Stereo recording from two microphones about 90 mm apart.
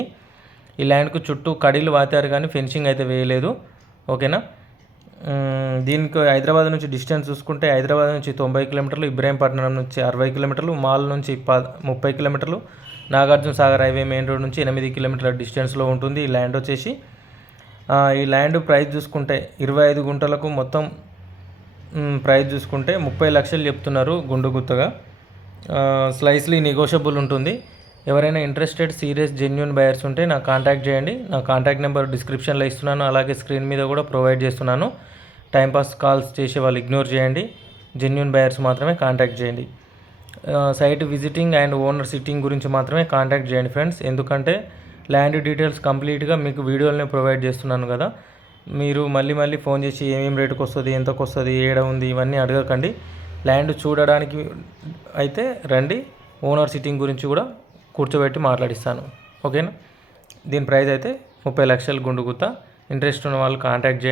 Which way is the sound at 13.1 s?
20° right (ahead or behind).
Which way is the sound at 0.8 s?
20° right (ahead or behind).